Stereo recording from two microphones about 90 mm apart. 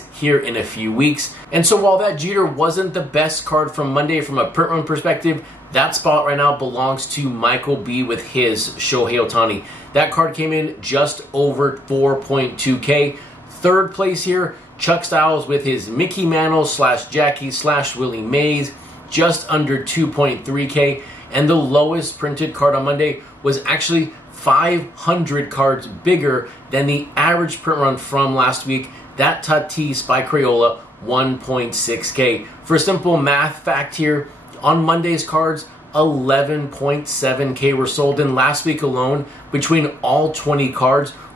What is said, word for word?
here in a few weeks. And so while that Jeter wasn't the best card from Monday from a print run perspective, that spot right now belongs to Michael B with his Shohei Ohtani. That card came in just over four point two K. Third place here, Chuck Styles with his Mickey Mantle slash Jackie slash Willie Mays, just under two point three K. And the lowest printed card on Monday was actually five hundred cards bigger than the average print run from last week. That Tatis by Crayola, one point six K. For a simple math fact here, on Monday's cards, eleven point seven K were sold in last week alone between all twenty cards.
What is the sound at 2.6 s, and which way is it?
Speech, 15° left (ahead or behind).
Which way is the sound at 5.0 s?
15° left (ahead or behind).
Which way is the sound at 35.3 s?
Centre (ahead or behind).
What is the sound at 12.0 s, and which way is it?
Speech, 20° left (ahead or behind).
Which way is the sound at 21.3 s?
15° left (ahead or behind).